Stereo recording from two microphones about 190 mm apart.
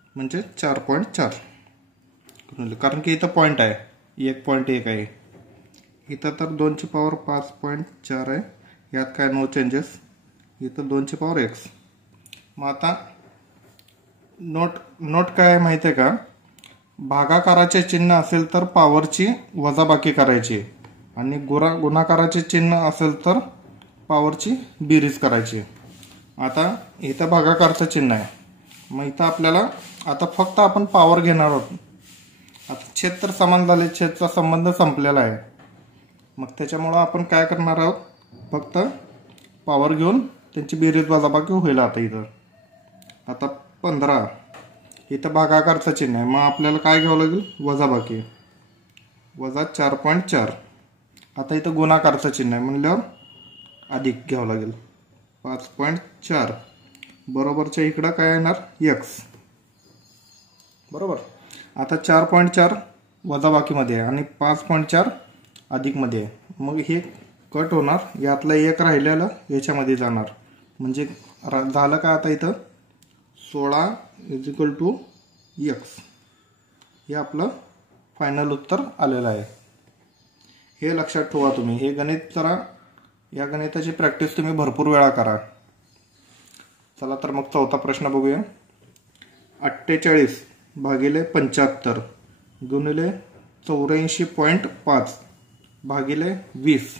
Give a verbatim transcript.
म्हणजे चार पॉईंट चार, कारण की इथं पॉईंट आहे, एक पॉईंट एक आहे, इथं तर दोनची पॉवर पाच पॉईंट चार आहे, यात काय नो चेंजेस, इथं दोनची पॉवर एक्स. मग आता नोट नोट काय माहिती आहे का, भागाकाराचे चिन्ह असेल तर पॉवरची वजाबाकी करायची आणि गुणा गुणाकाराचे चिन्ह असेल तर पॉवरची बेरीज करायची. आता इथं भागाकारचं चिन्ह आहे, मग इथं आपल्याला आता फक्त आपण पॉवर घेणार आहोत. आता छेद तर समान झाले, छेदचा संबंध संपलेला आहे, मग त्याच्यामुळं आपण काय करणार आहोत, फक्त पॉवर घेऊन त्यांची बेरीज वजाबाकी होईल. आता इथं आता पंधरा, इथं भागाकारचं चिन्ह आहे, मग आपल्याला काय घ्यावं लागेल, वजाबाकी, वजा चार पॉईंट चार. आता इथं गुणाकारचं चिन्ह आहे म्हणल्यावर अधिक घ्यावं लागेल, पाच पॉईंट चार बरोबरच्या इकडं काय येणार, एक्स, बरोबर. आता चार पॉईंट चार वजाबाकीमध्ये आहे आणि पाच पॉईंट चार अधिकमध्ये आहे, मग हे कट होणार, यातलं एक राहिलेलं याच्यामध्ये जाणार, म्हणजे झालं का आता इथं सोळा इज इक्वल टू एक्स, हे आपलं फायनल उत्तर आलेलं आहे. हे लक्षात ठेवा तुम्ही. हे गणित जरा, या गणिताची प्रॅक्टिस तुम्ही भरपूर वेळा करा. चला तर मग चौथा प्रश्न बघूया. अठ्ठेचाळीस भागिले पंच्याहत्तर गुणिले चौऱ्याऐंशी पॉईंट पाच भागिले वीस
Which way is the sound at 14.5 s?
40° right (ahead or behind).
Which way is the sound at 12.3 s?
40° right (ahead or behind).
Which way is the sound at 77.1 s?
40° right (ahead or behind).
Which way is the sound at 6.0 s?
40° right (ahead or behind).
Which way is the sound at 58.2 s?
35° right (ahead or behind).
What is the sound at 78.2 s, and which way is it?
Speech, 40° right (ahead or behind).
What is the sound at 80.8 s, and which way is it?
Speech, 35° right (ahead or behind).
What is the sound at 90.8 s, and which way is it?
Speech, 40° right (ahead or behind).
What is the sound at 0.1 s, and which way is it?
Speech, 45° right (ahead or behind).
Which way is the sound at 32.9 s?
35° right (ahead or behind).